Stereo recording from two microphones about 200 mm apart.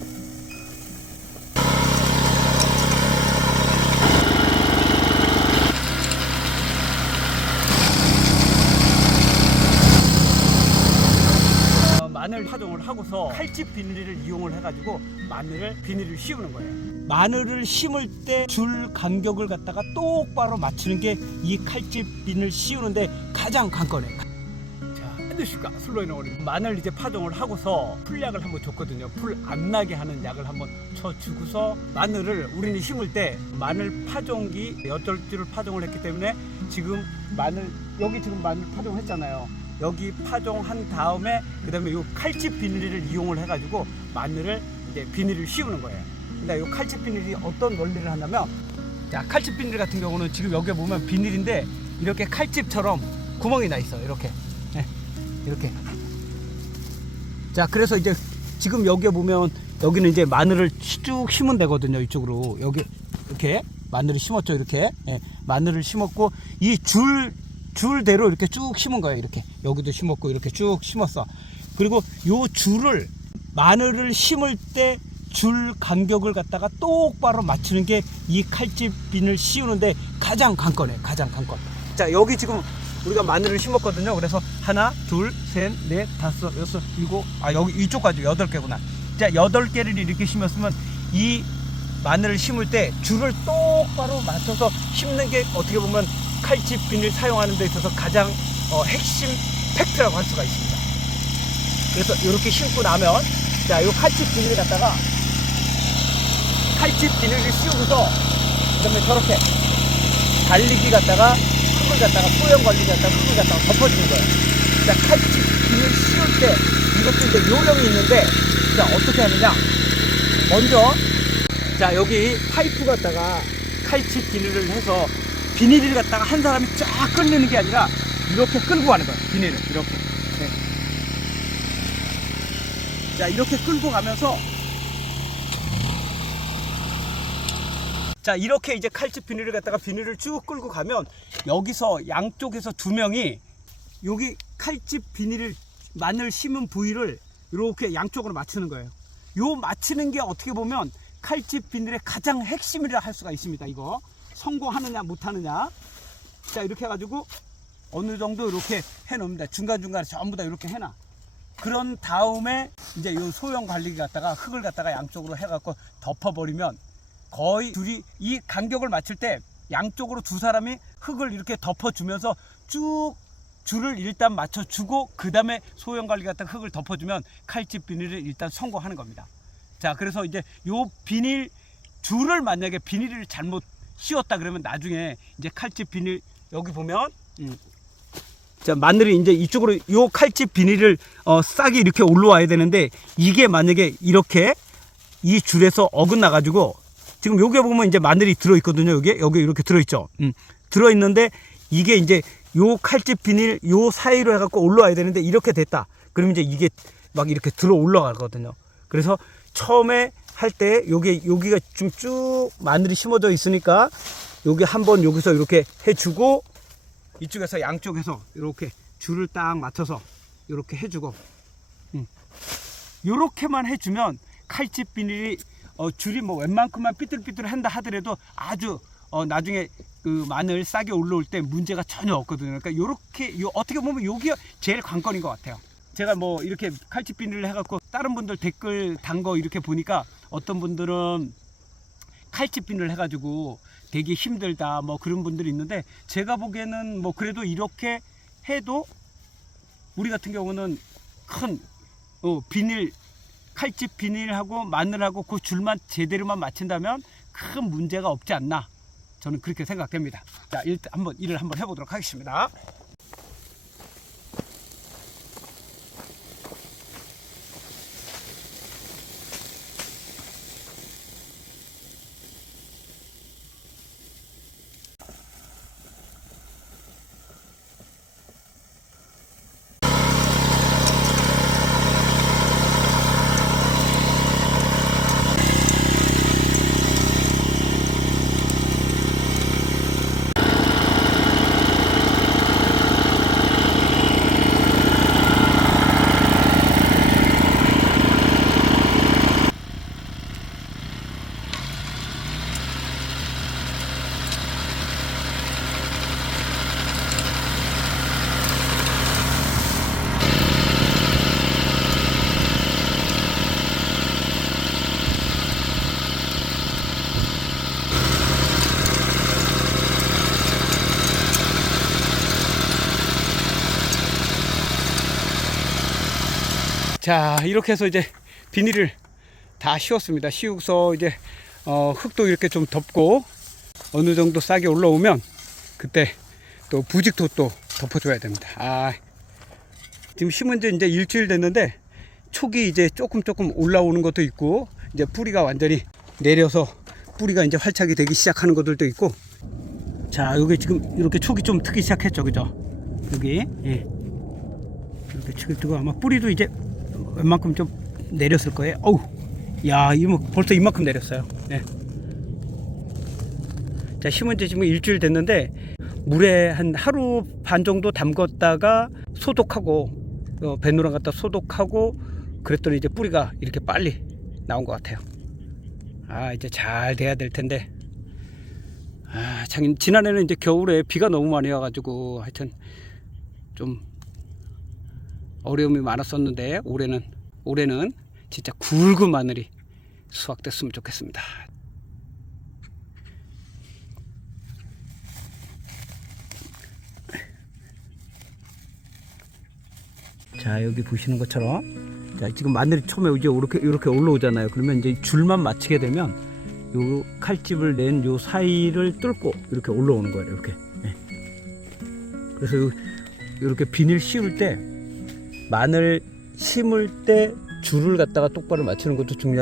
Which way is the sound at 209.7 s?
10° right (ahead or behind).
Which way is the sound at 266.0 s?
10° left (ahead or behind).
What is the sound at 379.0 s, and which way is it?
Speech, 5° right (ahead or behind).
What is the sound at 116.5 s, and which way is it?
Speech, 55° left (ahead or behind).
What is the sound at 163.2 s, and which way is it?
Speech, 15° left (ahead or behind).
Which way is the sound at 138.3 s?
Centre (ahead or behind).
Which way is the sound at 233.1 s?
5° right (ahead or behind).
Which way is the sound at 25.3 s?
5° right (ahead or behind).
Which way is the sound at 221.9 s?
5° right (ahead or behind).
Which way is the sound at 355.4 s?
10° right (ahead or behind).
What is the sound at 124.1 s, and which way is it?
Speech, 55° left (ahead or behind).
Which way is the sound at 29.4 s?
10° right (ahead or behind).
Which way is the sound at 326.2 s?
Centre (ahead or behind).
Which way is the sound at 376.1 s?
5° right (ahead or behind).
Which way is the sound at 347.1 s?
20° right (ahead or behind).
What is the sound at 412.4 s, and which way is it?
Speech, 10° right (ahead or behind).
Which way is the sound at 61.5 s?
25° right (ahead or behind).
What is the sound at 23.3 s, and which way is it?
Speech, 30° right (ahead or behind).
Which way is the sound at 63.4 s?
25° right (ahead or behind).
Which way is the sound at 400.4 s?
5° right (ahead or behind).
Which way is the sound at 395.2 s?
45° right (ahead or behind).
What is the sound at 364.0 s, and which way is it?
Speech, 5° right (ahead or behind).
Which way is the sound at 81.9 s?
15° right (ahead or behind).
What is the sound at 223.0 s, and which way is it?
Speech, 5° right (ahead or behind).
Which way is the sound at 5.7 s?
5° right (ahead or behind).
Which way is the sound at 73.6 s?
30° right (ahead or behind).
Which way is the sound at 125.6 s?
Centre (ahead or behind).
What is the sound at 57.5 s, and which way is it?
Speech, 20° right (ahead or behind).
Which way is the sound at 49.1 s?
Centre (ahead or behind).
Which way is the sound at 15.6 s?
10° right (ahead or behind).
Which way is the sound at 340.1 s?
10° right (ahead or behind).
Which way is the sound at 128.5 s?
50° left (ahead or behind).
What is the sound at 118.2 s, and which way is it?
Motorcycle, 60° left (ahead or behind).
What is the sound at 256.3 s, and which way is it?
Speech, 5° right (ahead or behind).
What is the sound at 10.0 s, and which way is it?
Vehicle, 25° right (ahead or behind).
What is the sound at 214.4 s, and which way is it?
Speech, 20° right (ahead or behind).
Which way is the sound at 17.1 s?
30° right (ahead or behind).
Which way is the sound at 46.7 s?
15° right (ahead or behind).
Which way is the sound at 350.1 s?
15° right (ahead or behind).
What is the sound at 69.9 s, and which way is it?
A man's voice, 30° right (ahead or behind).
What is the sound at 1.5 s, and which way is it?
Vehicle, 20° right (ahead or behind).